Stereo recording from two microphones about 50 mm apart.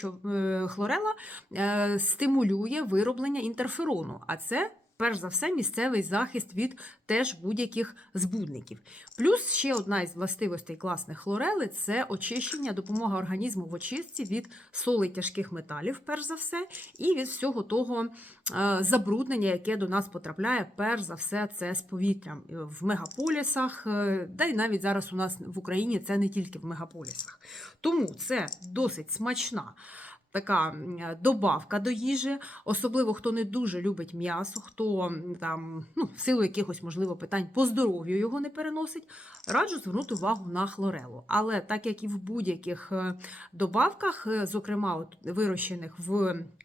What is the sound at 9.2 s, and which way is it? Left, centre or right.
Speech, right.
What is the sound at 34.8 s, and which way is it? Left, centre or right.
Speech, right.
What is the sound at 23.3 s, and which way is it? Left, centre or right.
Speech, right.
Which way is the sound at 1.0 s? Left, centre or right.
Right.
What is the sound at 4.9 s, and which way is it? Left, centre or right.
Speech, right.